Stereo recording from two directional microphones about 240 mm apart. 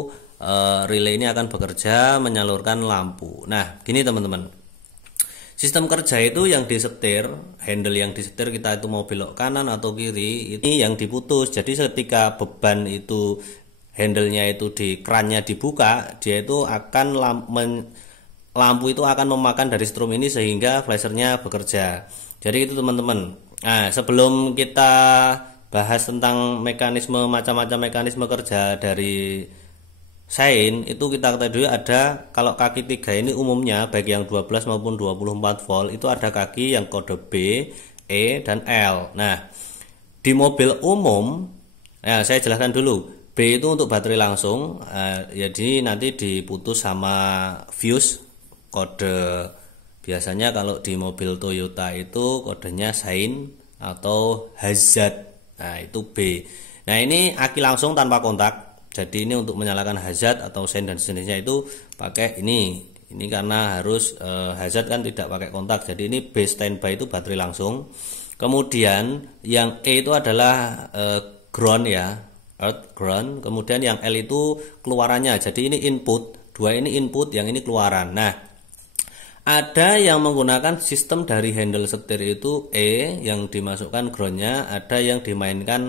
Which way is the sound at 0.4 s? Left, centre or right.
Left.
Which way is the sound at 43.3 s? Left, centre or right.
Left.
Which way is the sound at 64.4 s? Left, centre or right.
Left.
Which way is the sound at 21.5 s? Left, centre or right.
Left.